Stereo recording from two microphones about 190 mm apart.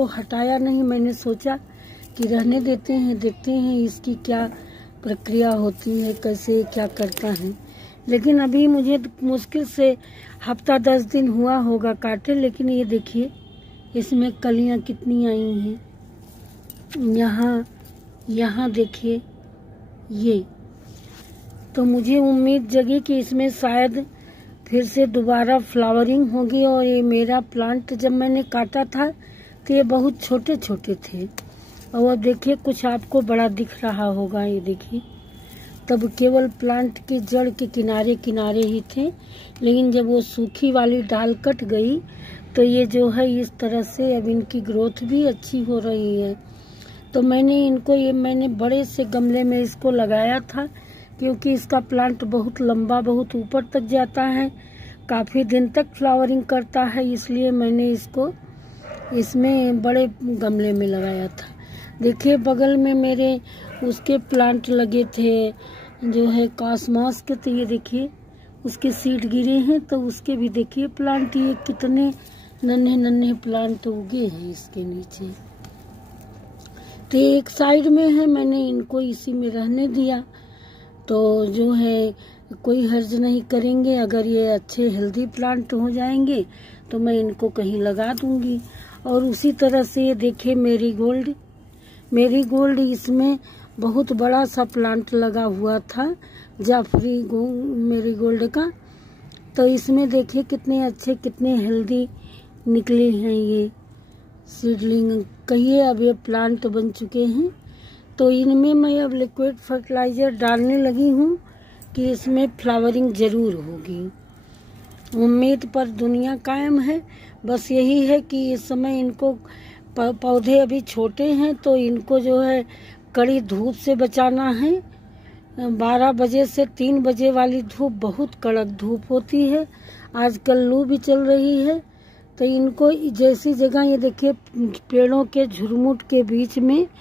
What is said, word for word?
वो हटाया नहीं। मैंने सोचा कि रहने देते हैं, देखते हैं इसकी क्या प्रक्रिया होती है, कैसे क्या करता है। लेकिन अभी मुझे मुश्किल से हफ्ता दस दिन हुआ होगा काटे। लेकिन ये देखिए इसमें कलियां कितनी आई हैं। यहाँ यहाँ देखिए ये, तो मुझे उम्मीद जगी कि इसमें शायद फिर से दोबारा फ्लावरिंग होगी। और ये मेरा प्लांट जब मैंने काटा था तो ये बहुत छोटे छोटे थे, और अब देखिए कुछ आपको बड़ा दिख रहा होगा। ये देखिए तब केवल प्लांट की जड़ के किनारे किनारे ही थे, लेकिन जब वो सूखी वाली डाल कट गई तो ये जो है इस तरह से अब इनकी ग्रोथ भी अच्छी हो रही है। तो मैंने इनको ये मैंने बड़े से गमले में इसको लगाया था, क्योंकि इसका प्लांट बहुत लंबा, बहुत ऊपर तक जाता है, काफ़ी दिन तक फ्लावरिंग करता है। इसलिए मैंने इसको इसमें बड़े गमले में लगाया था। देखिए बगल में मेरे उसके प्लांट लगे थे जो है कॉस्मॉस के, तो ये देखिए उसके सीड गिरे हैं, तो उसके भी देखिए प्लांट, ये कितने नन्हे नन्हे प्लांट उगे हैं इसके नीचे। तो एक साइड में है, मैंने इनको इसी में रहने दिया। तो जो है कोई हर्ज नहीं करेंगे, अगर ये अच्छे हेल्दी प्लांट हो जाएंगे तो मैं इनको कहीं लगा दूंगी। और उसी तरह से ये देखिए मेरीगोल्ड, मेरीगोल्ड इसमें बहुत बड़ा सा प्लांट लगा हुआ था जाफरी मेरीगोल्ड का। तो इसमें देखिए कितने अच्छे, कितने हेल्दी निकले हैं ये सीडलिंग, कहिए अब ये प्लांट बन चुके हैं। तो इनमें मैं अब लिक्विड फर्टिलाइज़र डालने लगी हूँ कि इसमें फ्लावरिंग ज़रूर होगी। उम्मीद पर दुनिया कायम है। बस यही है कि इस समय इनको पौधे अभी छोटे हैं, तो इनको जो है कड़ी धूप से बचाना है। बारह बजे से तीन बजे वाली धूप बहुत कड़क धूप होती है, आजकल लू भी चल रही है। तो इनको जैसी जगह, ये देखिए पेड़ों के झुरमुट के बीच में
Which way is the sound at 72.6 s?
25° left (ahead or behind).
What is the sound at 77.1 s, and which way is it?
A woman's voice, 25° left (ahead or behind).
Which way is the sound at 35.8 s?
20° left (ahead or behind).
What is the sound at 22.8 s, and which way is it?
A woman's voice, 10° left (ahead or behind).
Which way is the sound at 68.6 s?
10° left (ahead or behind).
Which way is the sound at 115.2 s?
Centre (ahead or behind).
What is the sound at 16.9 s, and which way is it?
A woman's voice, 5° left (ahead or behind).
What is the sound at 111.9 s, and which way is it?
Speech, 5° left (ahead or behind).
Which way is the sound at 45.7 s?
20° left (ahead or behind).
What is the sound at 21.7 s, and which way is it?
Speech, 15° left (ahead or behind).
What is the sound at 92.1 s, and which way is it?
Speech, 10° left (ahead or behind).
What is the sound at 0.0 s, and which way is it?
A woman's voice, 20° left (ahead or behind).